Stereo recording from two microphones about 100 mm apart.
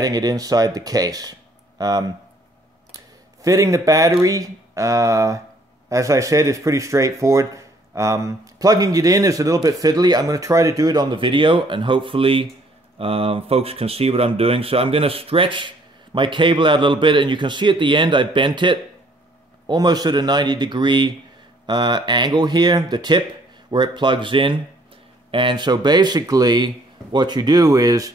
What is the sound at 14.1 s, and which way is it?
Speech, 75° right (ahead or behind).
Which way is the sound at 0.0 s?
40° right (ahead or behind).